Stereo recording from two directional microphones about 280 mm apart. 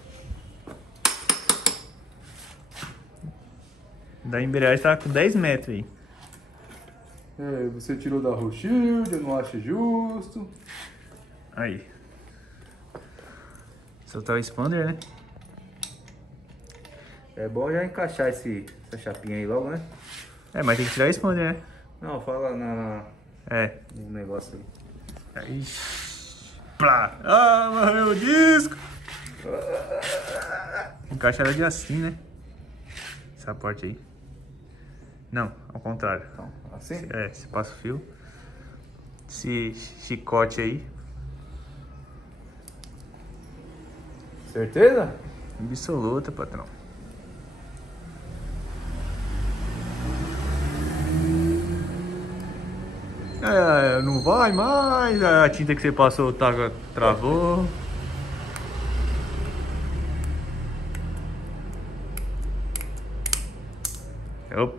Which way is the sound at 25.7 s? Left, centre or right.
Centre.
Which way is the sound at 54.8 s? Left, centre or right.
Centre.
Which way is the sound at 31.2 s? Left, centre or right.
Centre.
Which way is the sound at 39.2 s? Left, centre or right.
Centre.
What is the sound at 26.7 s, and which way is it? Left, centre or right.
A man's voice, centre.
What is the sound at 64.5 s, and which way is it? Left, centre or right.
A man's voice, centre.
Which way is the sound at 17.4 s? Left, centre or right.
Centre.